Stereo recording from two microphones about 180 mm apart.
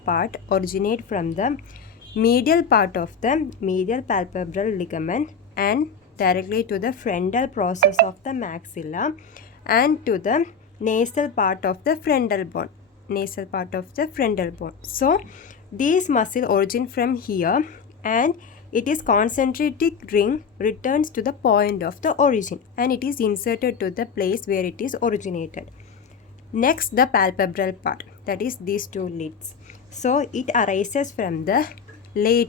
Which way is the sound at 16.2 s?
50° left (ahead or behind).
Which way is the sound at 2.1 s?
55° left (ahead or behind).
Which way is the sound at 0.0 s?
50° left (ahead or behind).